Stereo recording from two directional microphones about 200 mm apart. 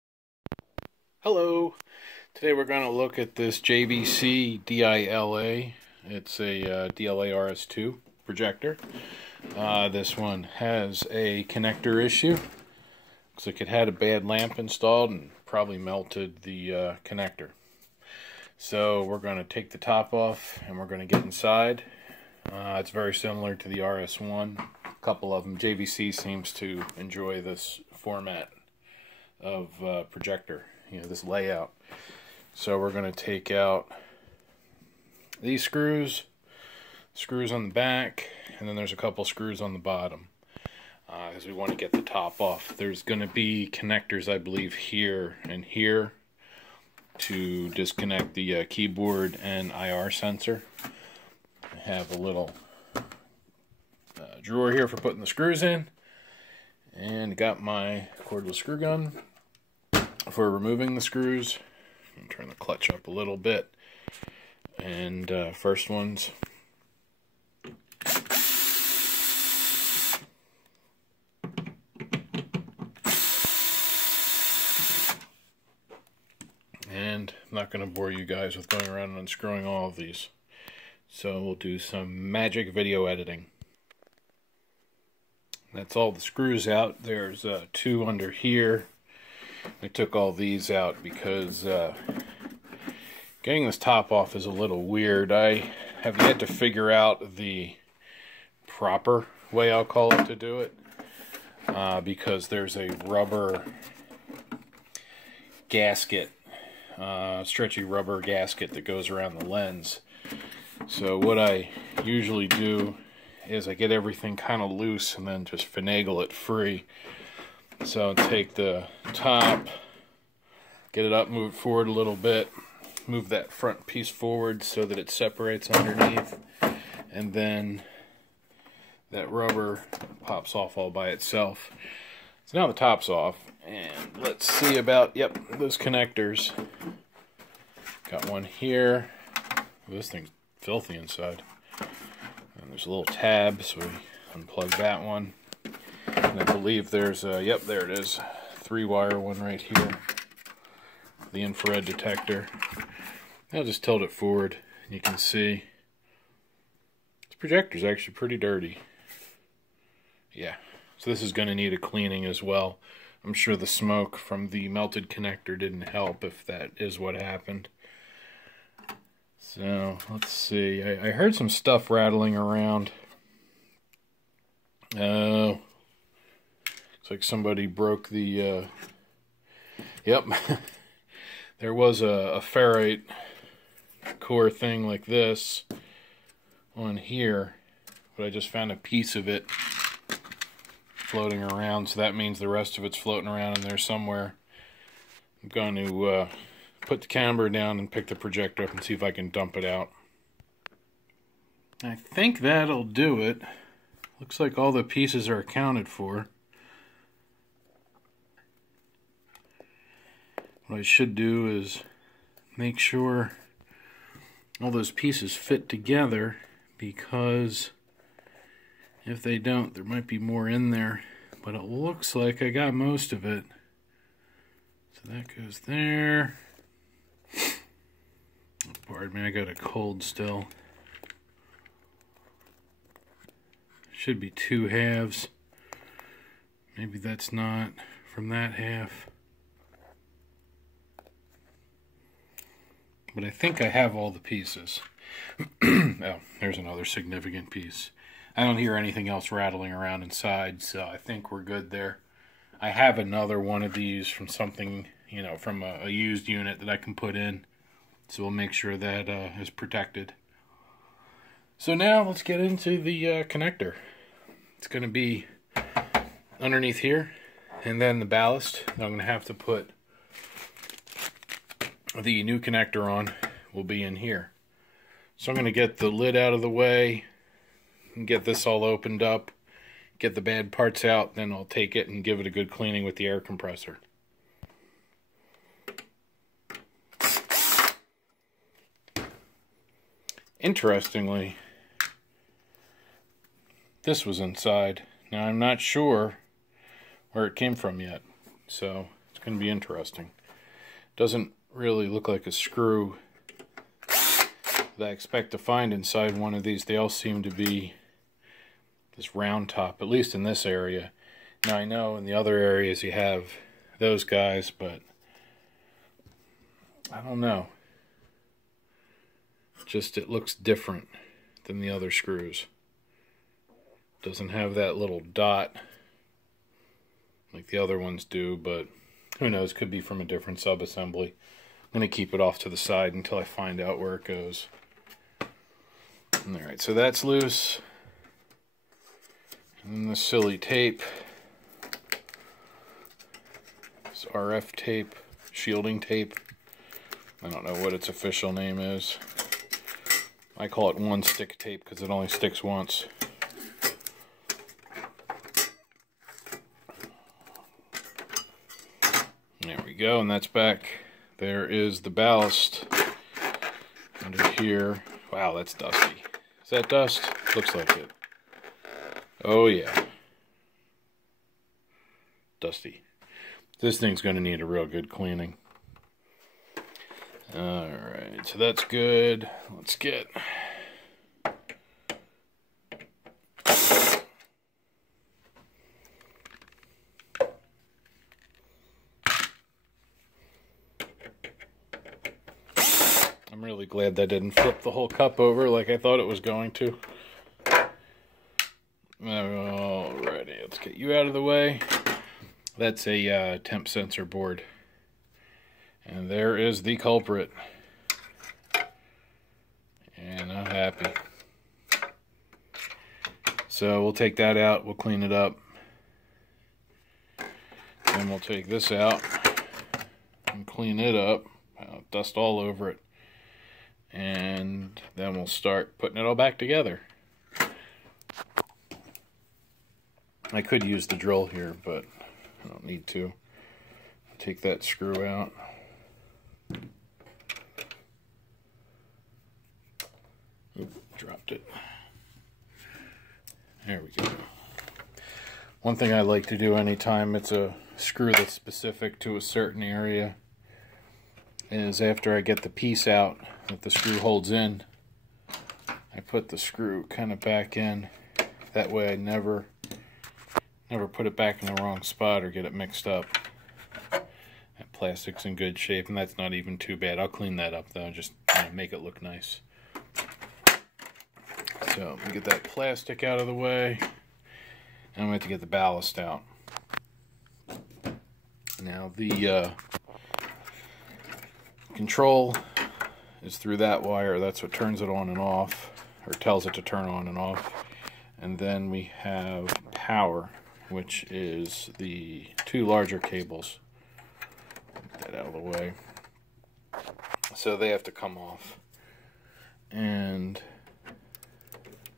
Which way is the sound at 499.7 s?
10° left (ahead or behind).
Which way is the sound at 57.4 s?
Centre (ahead or behind).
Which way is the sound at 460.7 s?
Centre (ahead or behind).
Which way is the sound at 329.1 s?
20° left (ahead or behind).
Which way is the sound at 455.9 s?
20° left (ahead or behind).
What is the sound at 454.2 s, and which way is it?
Speech, 20° left (ahead or behind).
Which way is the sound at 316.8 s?
10° right (ahead or behind).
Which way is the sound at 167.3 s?
10° right (ahead or behind).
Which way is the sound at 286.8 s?
20° right (ahead or behind).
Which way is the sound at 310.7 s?
5° right (ahead or behind).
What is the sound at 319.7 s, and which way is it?
Speech, centre (ahead or behind).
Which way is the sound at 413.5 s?
10° right (ahead or behind).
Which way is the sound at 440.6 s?
35° left (ahead or behind).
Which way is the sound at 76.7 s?
Centre (ahead or behind).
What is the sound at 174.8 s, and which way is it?
Speech, centre (ahead or behind).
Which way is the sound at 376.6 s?
10° right (ahead or behind).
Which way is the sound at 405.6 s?
5° right (ahead or behind).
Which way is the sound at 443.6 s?
35° left (ahead or behind).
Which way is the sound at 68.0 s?
25° left (ahead or behind).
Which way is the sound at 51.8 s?
20° left (ahead or behind).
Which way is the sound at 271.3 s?
Centre (ahead or behind).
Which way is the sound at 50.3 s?
10° left (ahead or behind).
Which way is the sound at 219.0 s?
Centre (ahead or behind).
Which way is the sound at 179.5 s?
15° right (ahead or behind).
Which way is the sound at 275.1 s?
Centre (ahead or behind).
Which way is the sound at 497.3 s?
5° left (ahead or behind).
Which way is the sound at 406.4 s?
Centre (ahead or behind).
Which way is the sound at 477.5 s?
55° left (ahead or behind).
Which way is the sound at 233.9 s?
Centre (ahead or behind).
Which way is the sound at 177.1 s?
10° right (ahead or behind).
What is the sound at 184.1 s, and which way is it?
Speech, 5° left (ahead or behind).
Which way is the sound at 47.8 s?
Centre (ahead or behind).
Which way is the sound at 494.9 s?
Centre (ahead or behind).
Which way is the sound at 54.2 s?
Centre (ahead or behind).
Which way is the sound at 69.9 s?
20° left (ahead or behind).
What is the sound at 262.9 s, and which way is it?
Speech, centre (ahead or behind).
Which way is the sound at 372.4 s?
5° right (ahead or behind).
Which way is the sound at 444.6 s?
20° left (ahead or behind).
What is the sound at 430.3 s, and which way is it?
Speech, 15° left (ahead or behind).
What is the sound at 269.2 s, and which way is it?
Speech, 10° right (ahead or behind).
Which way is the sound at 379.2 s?
10° right (ahead or behind).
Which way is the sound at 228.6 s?
Centre (ahead or behind).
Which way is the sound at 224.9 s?
Centre (ahead or behind).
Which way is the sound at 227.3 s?
Centre (ahead or behind).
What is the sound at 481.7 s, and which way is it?
Speech, centre (ahead or behind).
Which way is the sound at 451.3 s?
55° left (ahead or behind).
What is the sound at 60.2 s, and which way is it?
Speech, 10° left (ahead or behind).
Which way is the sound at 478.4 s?
15° left (ahead or behind).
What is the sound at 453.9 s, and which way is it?
Speech, 25° left (ahead or behind).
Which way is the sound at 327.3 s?
5° right (ahead or behind).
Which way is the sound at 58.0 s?
20° left (ahead or behind).